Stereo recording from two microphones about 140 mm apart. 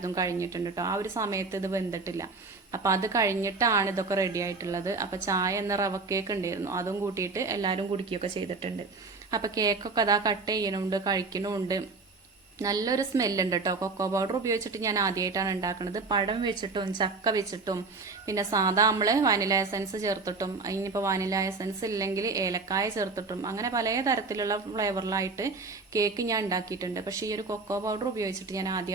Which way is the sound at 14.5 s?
25° right (ahead or behind).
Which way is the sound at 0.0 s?
25° right (ahead or behind).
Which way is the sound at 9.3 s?
25° right (ahead or behind).